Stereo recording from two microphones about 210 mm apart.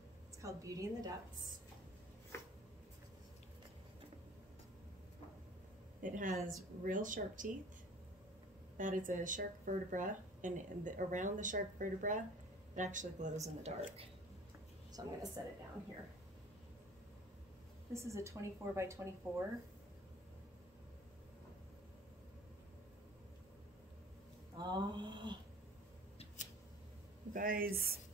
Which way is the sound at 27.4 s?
45° right (ahead or behind).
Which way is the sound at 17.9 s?
15° right (ahead or behind).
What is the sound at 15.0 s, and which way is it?
A woman's voice, 20° right (ahead or behind).